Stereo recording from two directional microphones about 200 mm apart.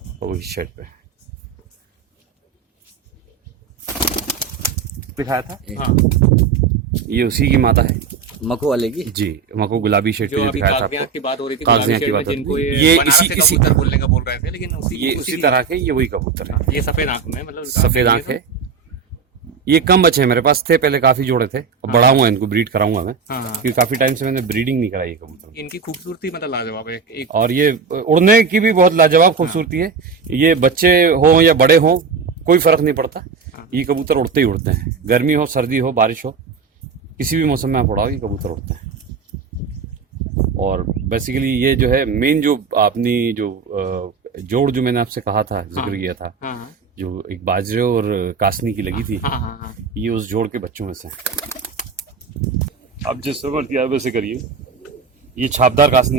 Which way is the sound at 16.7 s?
45° left (ahead or behind).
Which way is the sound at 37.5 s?
45° right (ahead or behind).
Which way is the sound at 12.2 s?
35° left (ahead or behind).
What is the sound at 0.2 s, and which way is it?
Speech, 50° right (ahead or behind).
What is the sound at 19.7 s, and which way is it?
Speech, 50° right (ahead or behind).